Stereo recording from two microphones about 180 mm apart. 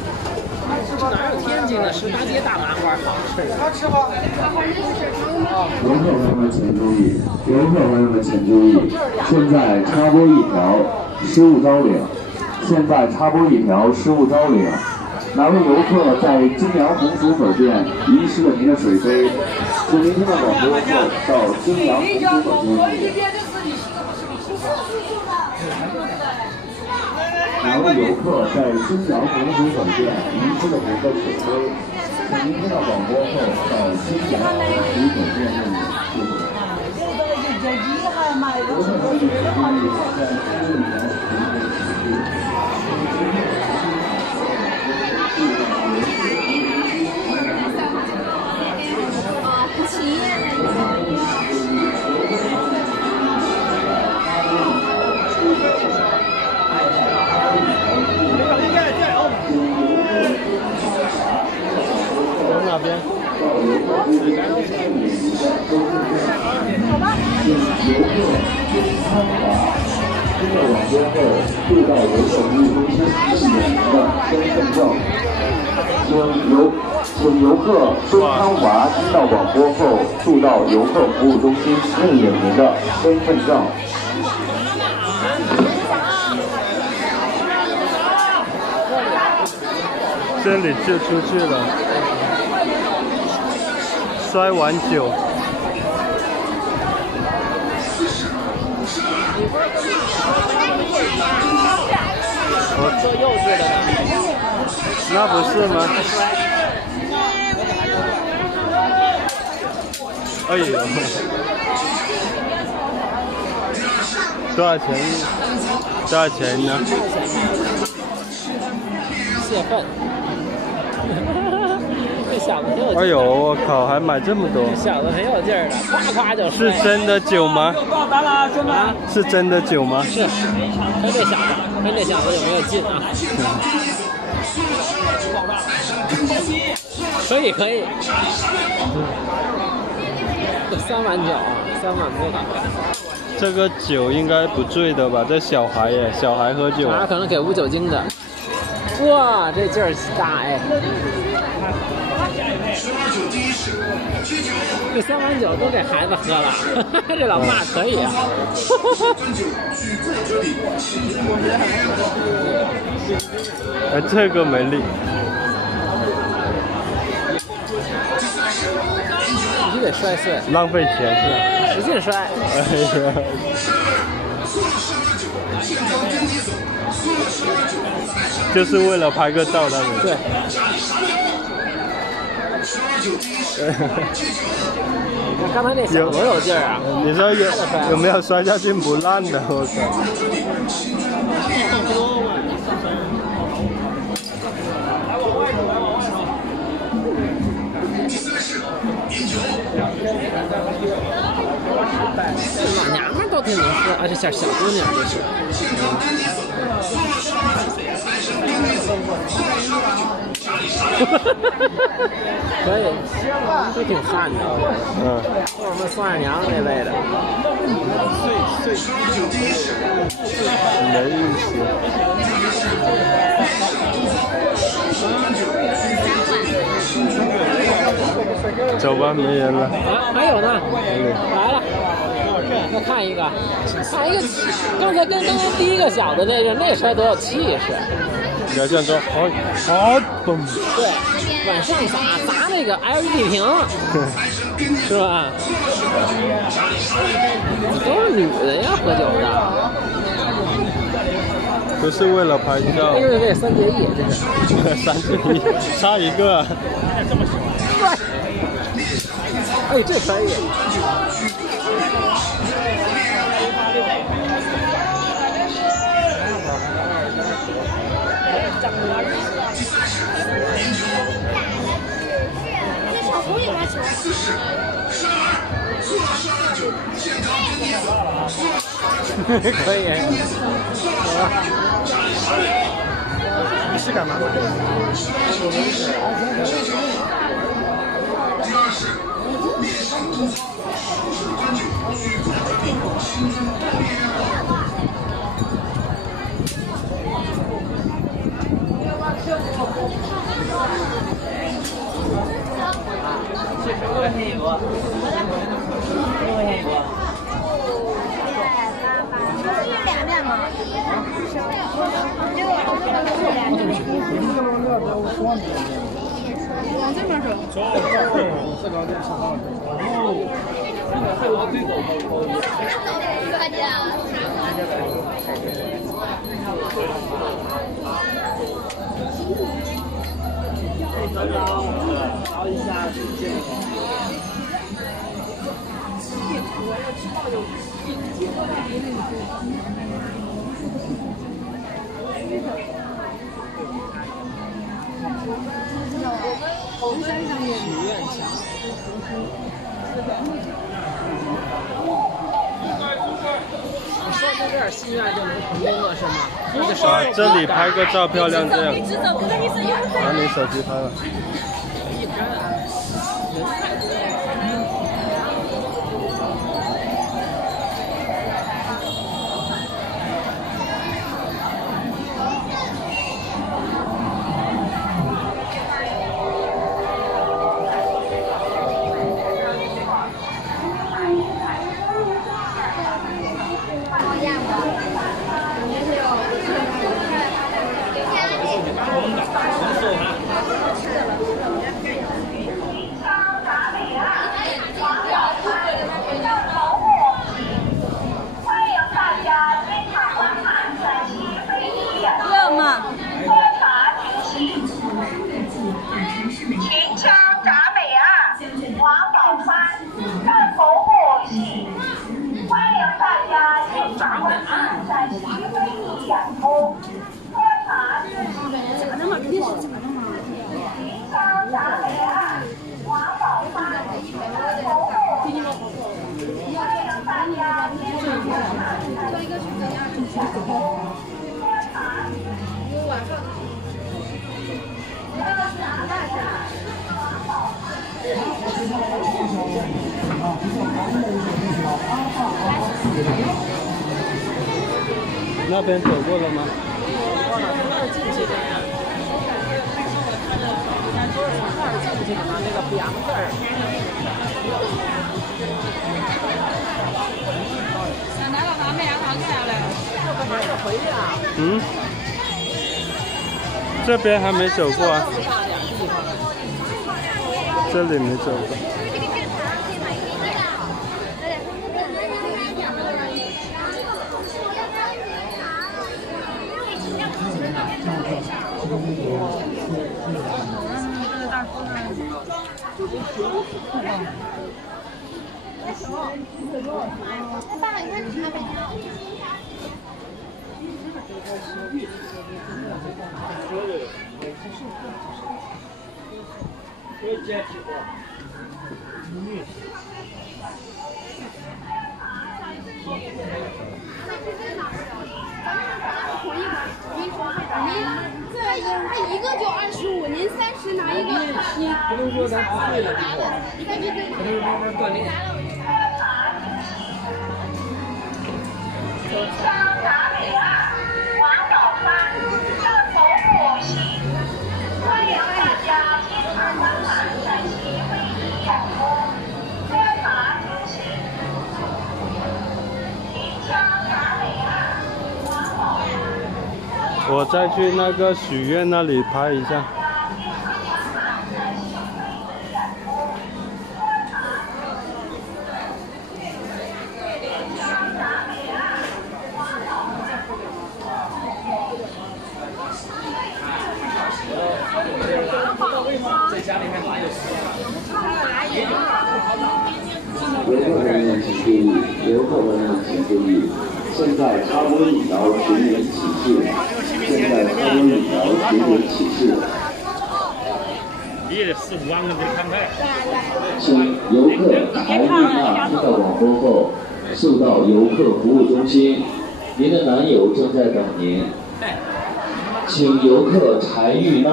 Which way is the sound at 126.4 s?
10° left (ahead or behind).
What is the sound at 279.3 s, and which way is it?
Speech, 20° right (ahead or behind).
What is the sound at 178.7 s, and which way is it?
Speech, 5° right (ahead or behind).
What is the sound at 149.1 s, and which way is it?
Speech, 25° right (ahead or behind).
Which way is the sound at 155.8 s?
45° right (ahead or behind).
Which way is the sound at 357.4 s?
Centre (ahead or behind).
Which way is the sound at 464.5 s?
10° left (ahead or behind).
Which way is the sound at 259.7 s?
20° right (ahead or behind).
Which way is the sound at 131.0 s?
40° right (ahead or behind).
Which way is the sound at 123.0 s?
10° left (ahead or behind).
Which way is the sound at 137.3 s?
35° right (ahead or behind).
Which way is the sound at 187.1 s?
20° left (ahead or behind).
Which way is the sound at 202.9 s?
70° right (ahead or behind).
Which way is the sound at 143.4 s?
30° left (ahead or behind).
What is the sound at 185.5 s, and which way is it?
Speech, 15° right (ahead or behind).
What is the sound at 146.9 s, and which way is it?
Speech, 25° right (ahead or behind).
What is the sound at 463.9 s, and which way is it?
Speech, centre (ahead or behind).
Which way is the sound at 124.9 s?
40° right (ahead or behind).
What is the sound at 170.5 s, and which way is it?
Speech, 15° left (ahead or behind).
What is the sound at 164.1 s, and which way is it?
Speech, 5° left (ahead or behind).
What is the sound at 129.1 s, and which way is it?
Speech, 15° left (ahead or behind).